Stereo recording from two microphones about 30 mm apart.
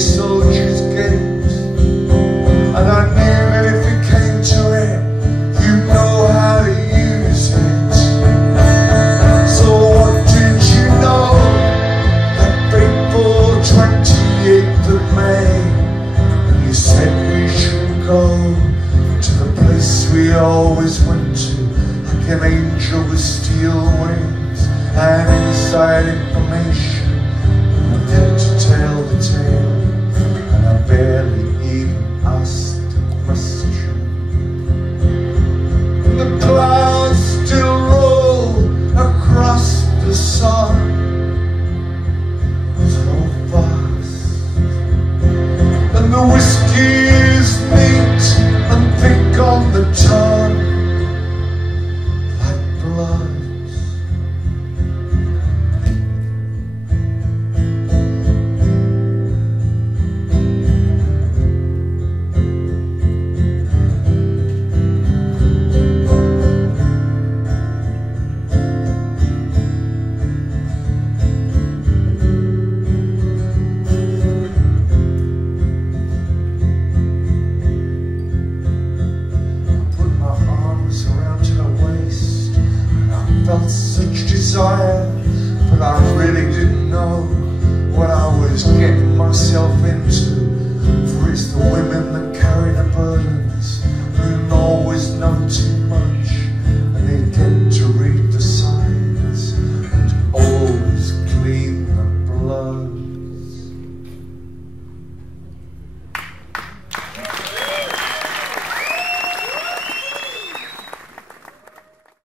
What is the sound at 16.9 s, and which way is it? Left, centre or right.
Music, centre.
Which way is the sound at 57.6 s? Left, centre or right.
Right.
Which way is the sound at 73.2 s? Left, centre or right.
Centre.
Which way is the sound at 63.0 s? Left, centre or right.
Right.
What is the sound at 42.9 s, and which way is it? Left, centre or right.
Music, centre.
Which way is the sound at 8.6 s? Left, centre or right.
Right.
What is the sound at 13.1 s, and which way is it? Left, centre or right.
Music, centre.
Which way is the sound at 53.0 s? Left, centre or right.
Centre.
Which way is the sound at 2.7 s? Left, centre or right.
Centre.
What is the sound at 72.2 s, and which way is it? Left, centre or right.
Guitar, centre.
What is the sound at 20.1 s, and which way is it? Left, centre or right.
Music, centre.